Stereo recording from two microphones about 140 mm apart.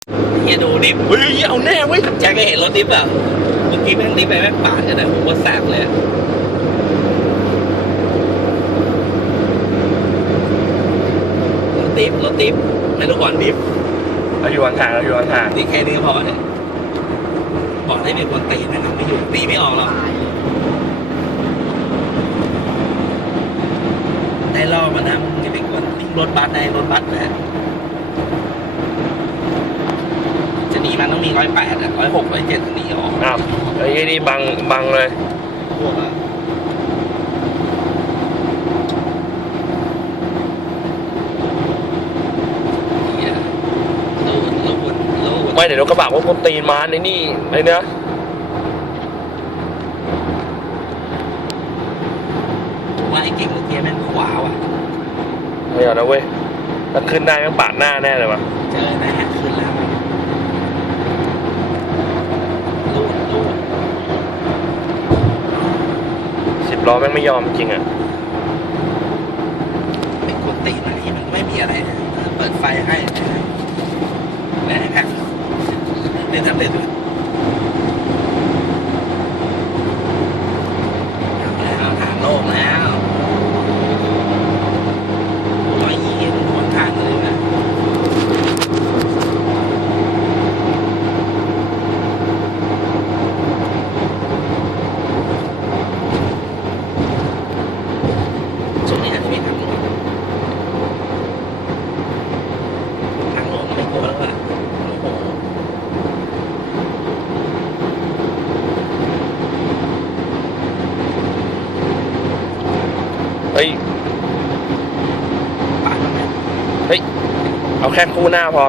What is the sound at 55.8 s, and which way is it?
Speech, 15° left (ahead or behind).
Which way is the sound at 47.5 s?
15° left (ahead or behind).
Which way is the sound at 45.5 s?
5° left (ahead or behind).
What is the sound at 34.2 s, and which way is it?
Speech, 5° left (ahead or behind).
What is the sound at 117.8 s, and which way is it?
Speech, 10° left (ahead or behind).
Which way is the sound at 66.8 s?
10° left (ahead or behind).